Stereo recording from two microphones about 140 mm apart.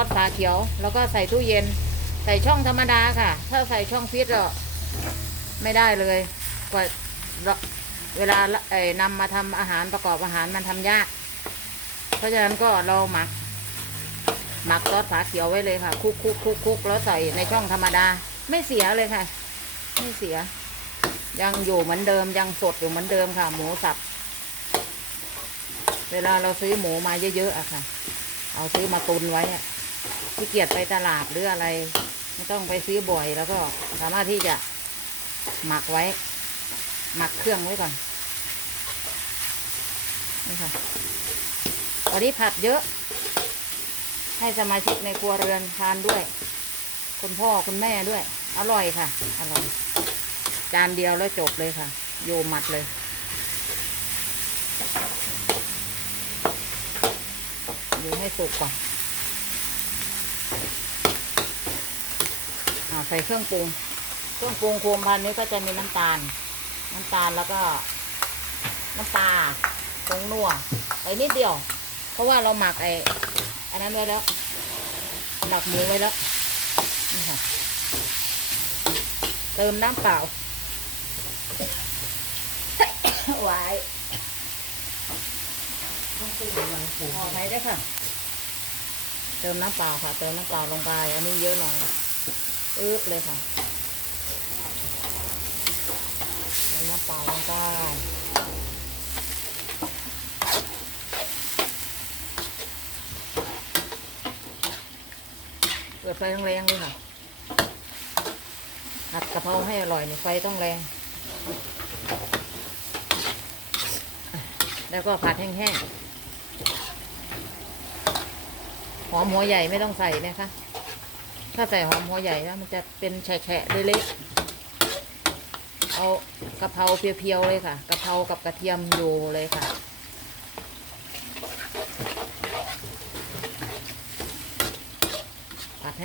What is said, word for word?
ฝาเขียวแล้วก็ใส่ตู้เย็นใส่ช่องธรรมดาค่ะถ้าใส่ช่องฟิตก็ไม่ได้เลยกว่าเวลาเอ่ยนำมาทำอาหารประกอบอาหารมันทำยากเพราะฉะนั้นก็เราหมักหมักซอสฝาเขียวไว้เลยค่ะคลุกคลุกคลุกคลุกแล้วใส่ในช่องธรรมดาไม่เสียเลยค่ะไม่เสียยังอยู่เหมือนเดิมยังสดอยู่เหมือนเดิมค่ะหมูสับเวลาเราซื้อหมูมาเยอะๆอะค่ะเอาซื้อมาตุนไว้อะขี้เกียจไปตลาดหรืออะไรไม่ต้องไปซื้อบ่อยแล้วก็สามารถที่จะหมักไว้หมักเครื่องไว้ก่อนนี่ค่ะตอนนี้ผัดเยอะให้สมาชิกในครัวเรือนทานด้วยคุณพ่อคุณแม่ด้วยอร่อยค่ะอร่อยจานเดียวแล้วจบเลยค่ะโยมัดเลยอยู่ให้สุกก่อนอ่าใส่เครื่องปรุงเครื่องปรุงโคมพันนี้ก็จะมีน้ำตาลน้ำตาลแล้วก็น้ำปลาผงนัวไอ้นิดเดียวเพราะว่าเราหมักไอ้อันนั้นไว้แล้วหมักหมูไว้แล้วนี่ค่ะเติมน้ำเปล่าไว้พอใช้ได้ค่ะเติมน้ำเปล่าค่ะเติมน้ำเปล่าลงไปอันนี้เยอะหน่อยอึ๊บเลยค่ะเติมน้ำเปล่าลงไปเปิดไฟแรงๆเลยค่ะผัดกะเพราให้อร่อยนี่ไฟต้องแรงแล้วก็ผัดแห้งๆหอมหัวใหญ่ไม่ต้องใส่นะคะถ้าใส่หอมหัวใหญ่แล้วมันจะเป็นแฉะๆเละๆเอากะเพราเพียวๆเลยค่ะกะเพรากับกระเทียมอยู่เลยค่ะ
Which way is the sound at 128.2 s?
80° right.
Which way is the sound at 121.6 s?
90° right.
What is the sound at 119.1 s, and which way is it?
Speech, 85° right.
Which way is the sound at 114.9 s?
90° right.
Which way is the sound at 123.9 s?
Centre (ahead or behind).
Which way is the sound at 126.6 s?
90° right.